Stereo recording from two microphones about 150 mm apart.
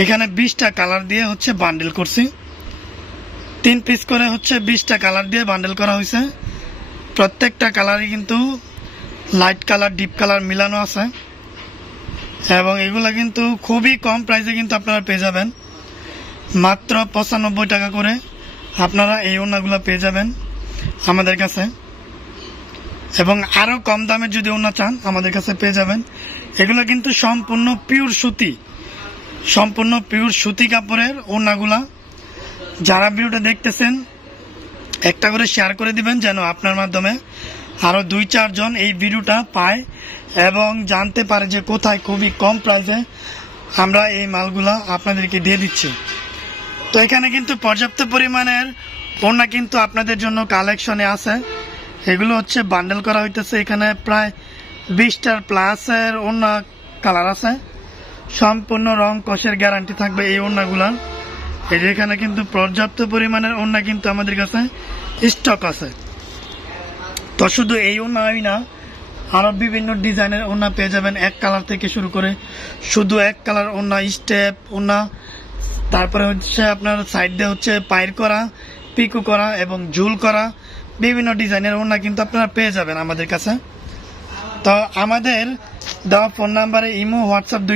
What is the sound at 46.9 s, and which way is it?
A man's voice, 20° right (ahead or behind).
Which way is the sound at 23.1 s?
5° right (ahead or behind).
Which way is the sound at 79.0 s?
10° left (ahead or behind).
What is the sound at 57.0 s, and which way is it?
A man's voice, 10° left (ahead or behind).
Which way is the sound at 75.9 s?
15° left (ahead or behind).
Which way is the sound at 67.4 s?
Centre (ahead or behind).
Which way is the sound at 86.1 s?
15° right (ahead or behind).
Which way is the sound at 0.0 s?
5° right (ahead or behind).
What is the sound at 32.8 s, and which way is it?
A man's voice, 15° right (ahead or behind).